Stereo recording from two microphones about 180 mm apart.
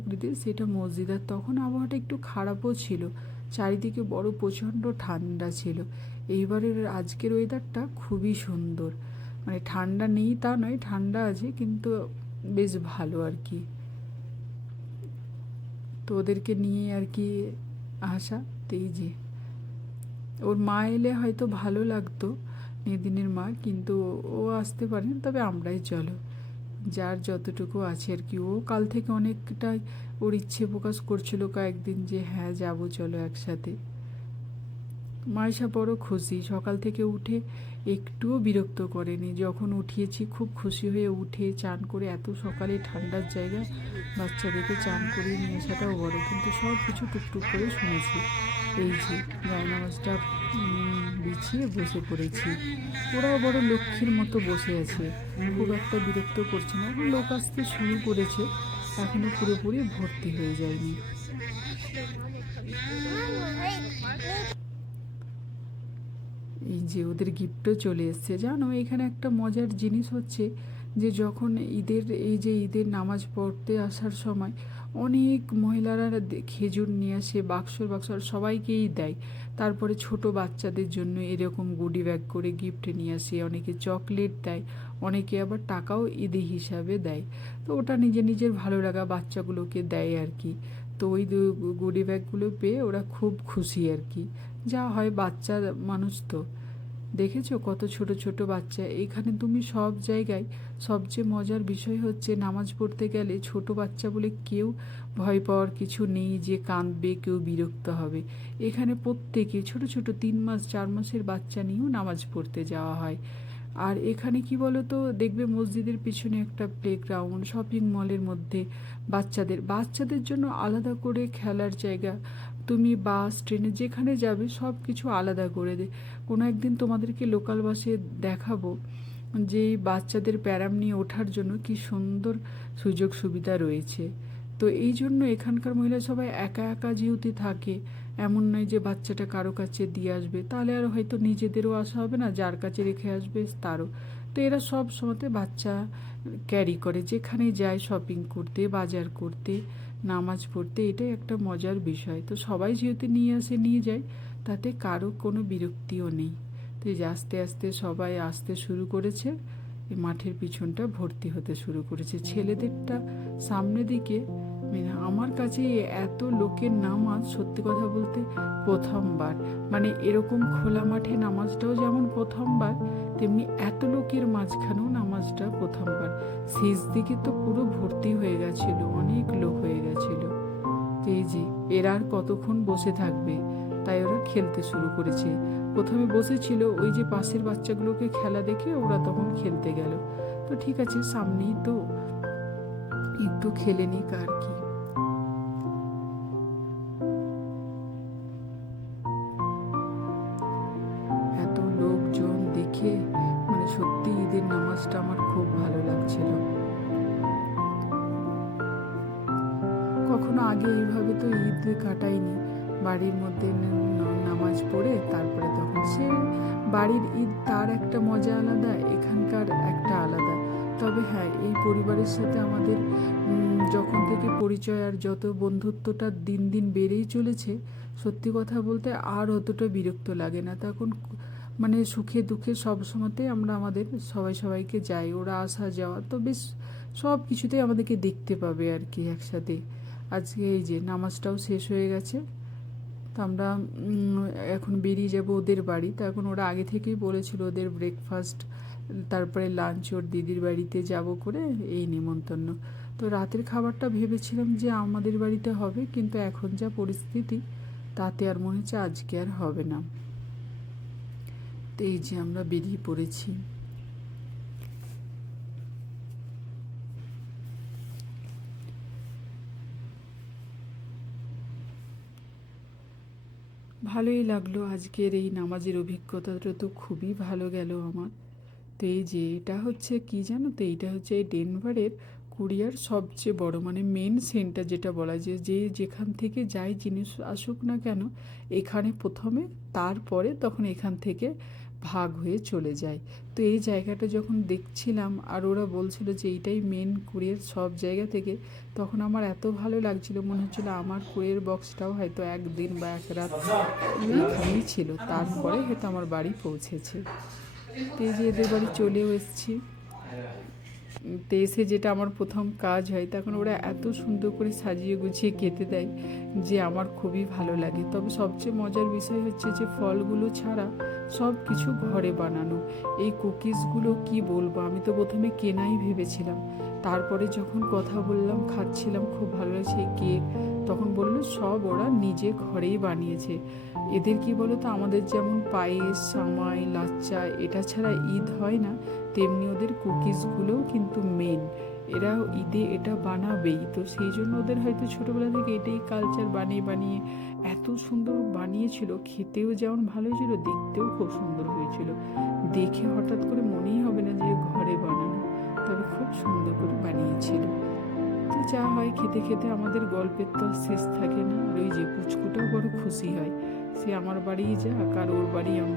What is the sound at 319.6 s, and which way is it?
A woman's voice, 10° left (ahead or behind).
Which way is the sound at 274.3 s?
10° left (ahead or behind).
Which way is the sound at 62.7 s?
90° left.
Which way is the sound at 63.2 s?
90° left.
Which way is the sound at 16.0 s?
15° left (ahead or behind).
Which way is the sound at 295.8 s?
5° right (ahead or behind).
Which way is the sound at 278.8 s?
15° left (ahead or behind).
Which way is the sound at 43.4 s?
90° left.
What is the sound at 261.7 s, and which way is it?
Speech, 15° left (ahead or behind).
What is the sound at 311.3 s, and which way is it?
A woman's voice, 10° left (ahead or behind).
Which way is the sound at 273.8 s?
10° left (ahead or behind).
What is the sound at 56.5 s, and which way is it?
Speech, 75° left (ahead or behind).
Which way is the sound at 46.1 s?
65° left (ahead or behind).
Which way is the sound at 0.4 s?
10° left (ahead or behind).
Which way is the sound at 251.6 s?
15° left (ahead or behind).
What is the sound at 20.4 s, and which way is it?
A woman's voice, 10° left (ahead or behind).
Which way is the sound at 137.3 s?
10° left (ahead or behind).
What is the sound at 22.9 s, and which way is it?
Speech, 10° left (ahead or behind).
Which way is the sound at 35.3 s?
10° left (ahead or behind).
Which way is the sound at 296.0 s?
15° left (ahead or behind).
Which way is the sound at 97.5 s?
10° left (ahead or behind).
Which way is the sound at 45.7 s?
60° left (ahead or behind).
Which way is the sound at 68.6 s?
10° left (ahead or behind).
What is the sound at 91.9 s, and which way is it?
Speech, 10° left (ahead or behind).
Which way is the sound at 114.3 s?
10° left (ahead or behind).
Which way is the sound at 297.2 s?
15° left (ahead or behind).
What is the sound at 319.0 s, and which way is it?
Speech, 10° right (ahead or behind).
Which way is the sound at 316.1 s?
10° left (ahead or behind).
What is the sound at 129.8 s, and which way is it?
Speech, 10° left (ahead or behind).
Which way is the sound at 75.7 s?
10° left (ahead or behind).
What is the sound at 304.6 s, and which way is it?
A woman's voice, 15° left (ahead or behind).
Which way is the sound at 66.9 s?
15° left (ahead or behind).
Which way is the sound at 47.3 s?
90° left.